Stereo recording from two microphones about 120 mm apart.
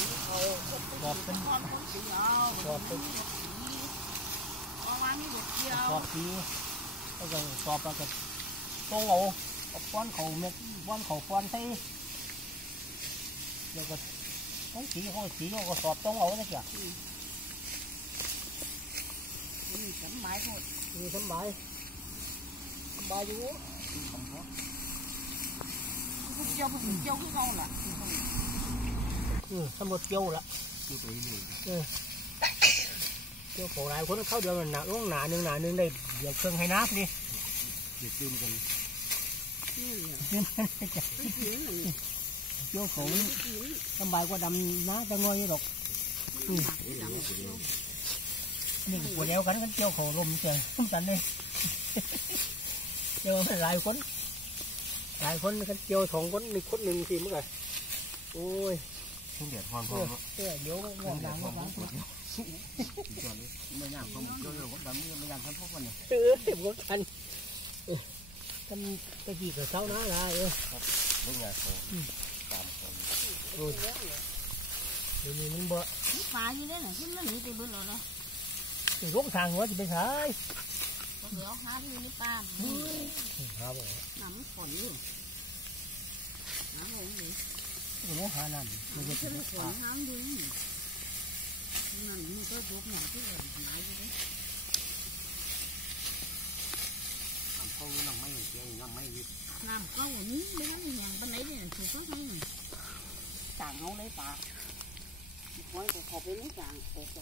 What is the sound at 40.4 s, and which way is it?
Speech, 5° left (ahead or behind).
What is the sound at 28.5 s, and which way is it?
Vehicle, 5° right (ahead or behind).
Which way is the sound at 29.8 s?
35° right (ahead or behind).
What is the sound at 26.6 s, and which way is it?
Speech, 70° right (ahead or behind).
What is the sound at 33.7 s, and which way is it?
Speech, 5° right (ahead or behind).